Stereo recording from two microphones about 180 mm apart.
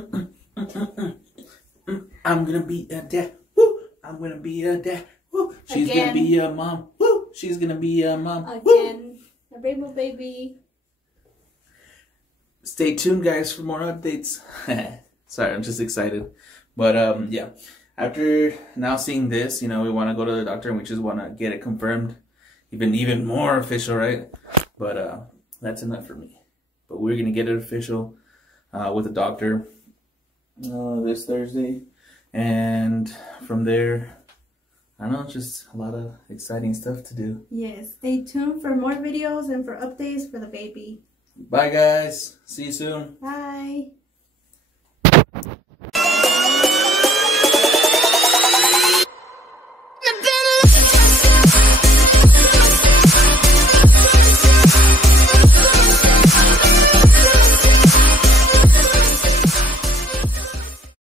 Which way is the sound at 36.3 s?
15° left (ahead or behind).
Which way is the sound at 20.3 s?
Centre (ahead or behind).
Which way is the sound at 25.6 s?
10° left (ahead or behind).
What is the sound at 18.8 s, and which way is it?
Speech, 5° left (ahead or behind).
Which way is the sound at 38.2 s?
20° right (ahead or behind).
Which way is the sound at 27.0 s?
Centre (ahead or behind).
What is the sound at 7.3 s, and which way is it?
Speech, 40° left (ahead or behind).